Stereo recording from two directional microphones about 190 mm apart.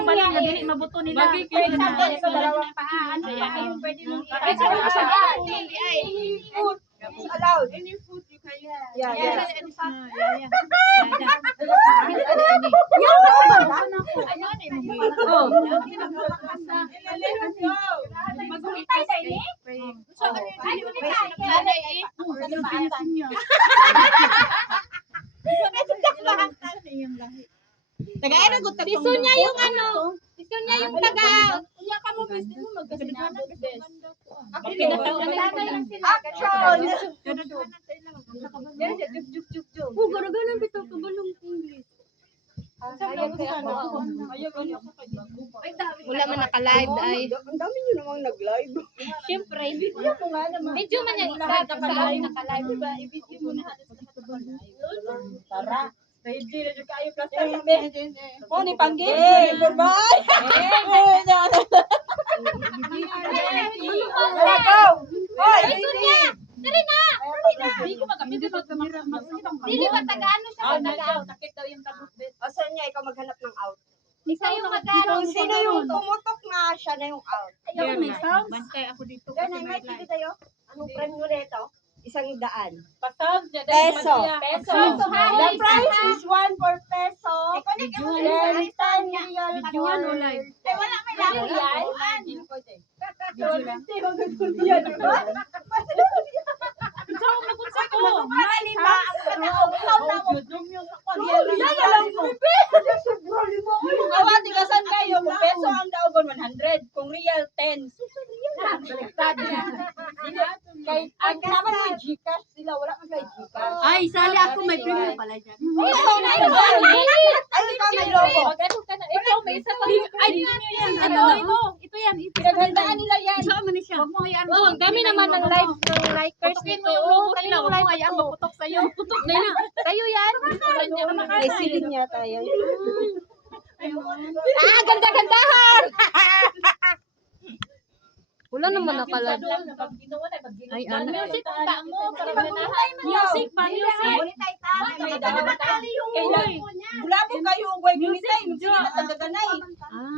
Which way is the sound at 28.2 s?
55° right (ahead or behind).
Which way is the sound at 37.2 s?
60° right (ahead or behind).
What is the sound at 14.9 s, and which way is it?
A woman's voice, 50° right (ahead or behind).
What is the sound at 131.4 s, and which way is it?
A woman's voice, 40° right (ahead or behind).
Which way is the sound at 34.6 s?
25° right (ahead or behind).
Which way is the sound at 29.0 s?
30° right (ahead or behind).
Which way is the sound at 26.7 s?
45° right (ahead or behind).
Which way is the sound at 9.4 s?
45° right (ahead or behind).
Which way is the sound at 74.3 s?
20° right (ahead or behind).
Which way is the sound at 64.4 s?
20° right (ahead or behind).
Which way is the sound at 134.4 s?
20° right (ahead or behind).